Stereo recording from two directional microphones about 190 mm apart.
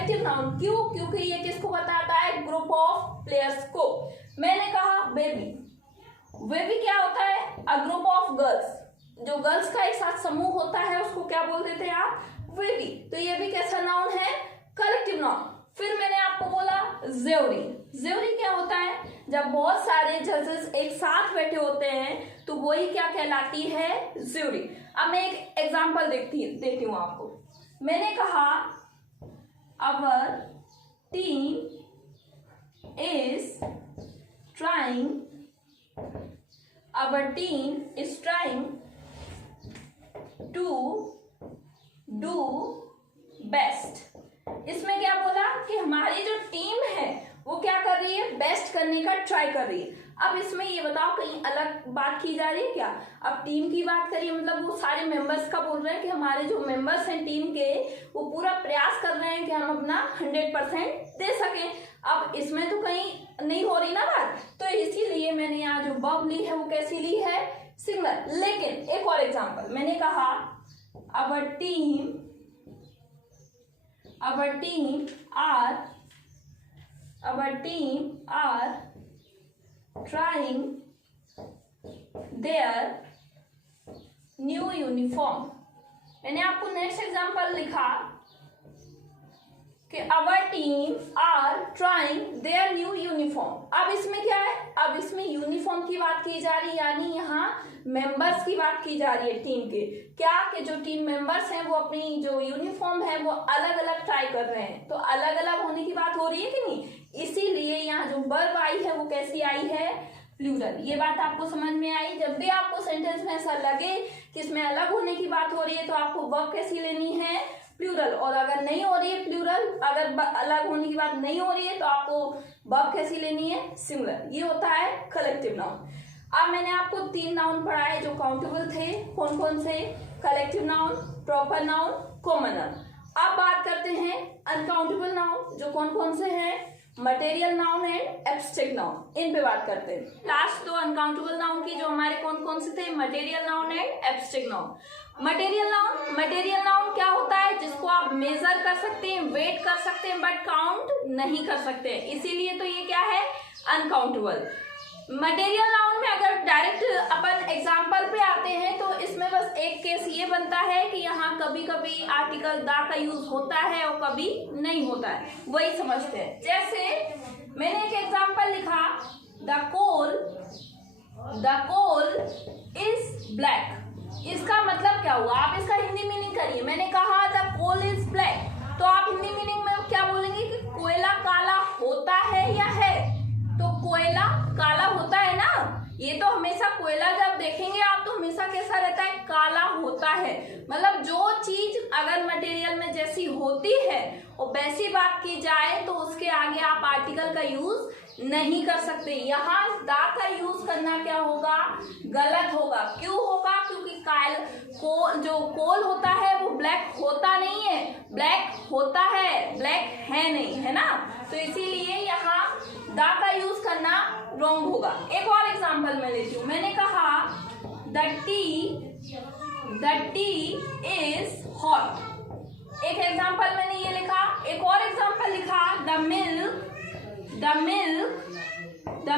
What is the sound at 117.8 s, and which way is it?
A woman's voice, 15° left (ahead or behind).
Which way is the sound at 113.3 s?
20° left (ahead or behind).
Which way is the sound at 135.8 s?
15° left (ahead or behind).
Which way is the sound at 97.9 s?
15° left (ahead or behind).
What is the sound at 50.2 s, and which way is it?
A woman's voice, 10° left (ahead or behind).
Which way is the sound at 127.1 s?
15° left (ahead or behind).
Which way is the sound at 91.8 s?
20° left (ahead or behind).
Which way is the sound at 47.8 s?
15° left (ahead or behind).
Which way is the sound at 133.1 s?
10° left (ahead or behind).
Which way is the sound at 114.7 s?
15° left (ahead or behind).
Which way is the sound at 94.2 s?
15° left (ahead or behind).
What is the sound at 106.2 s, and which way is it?
A woman's voice, 15° left (ahead or behind).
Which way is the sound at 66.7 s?
15° left (ahead or behind).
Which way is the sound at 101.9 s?
15° left (ahead or behind).